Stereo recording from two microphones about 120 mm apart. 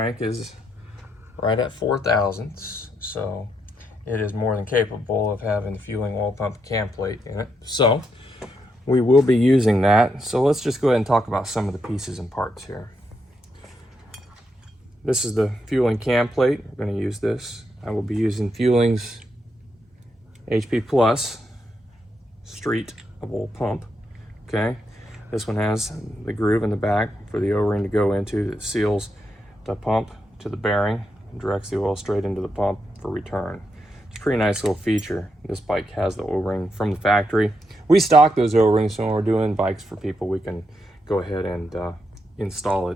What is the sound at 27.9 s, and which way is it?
Speech, centre (ahead or behind).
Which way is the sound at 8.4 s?
45° left (ahead or behind).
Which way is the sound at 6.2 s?
25° left (ahead or behind).